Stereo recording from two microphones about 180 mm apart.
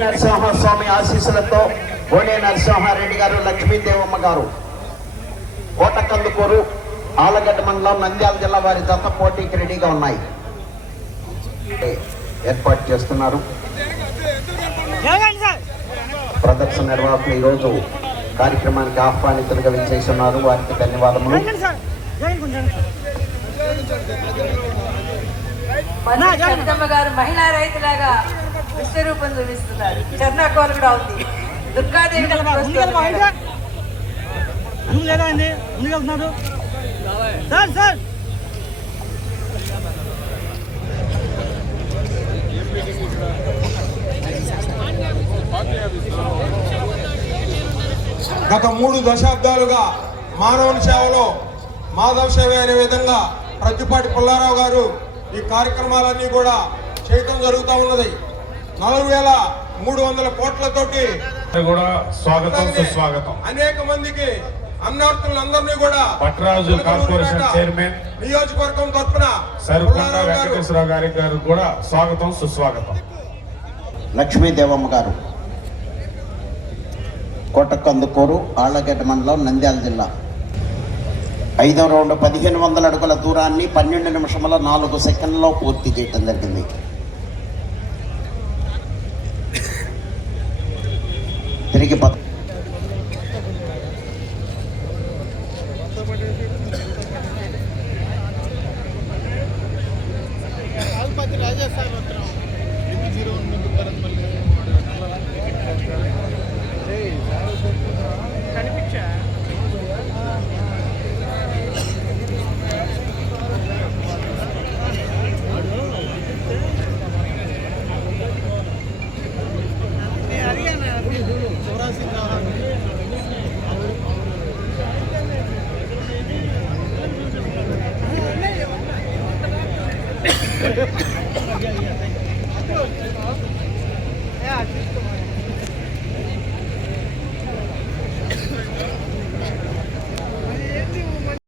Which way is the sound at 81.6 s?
15° right (ahead or behind).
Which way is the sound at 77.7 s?
20° right (ahead or behind).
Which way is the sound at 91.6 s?
15° right (ahead or behind).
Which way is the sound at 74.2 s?
20° right (ahead or behind).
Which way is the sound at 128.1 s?
45° right (ahead or behind).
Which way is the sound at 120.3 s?
45° right (ahead or behind).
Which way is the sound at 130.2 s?
65° left (ahead or behind).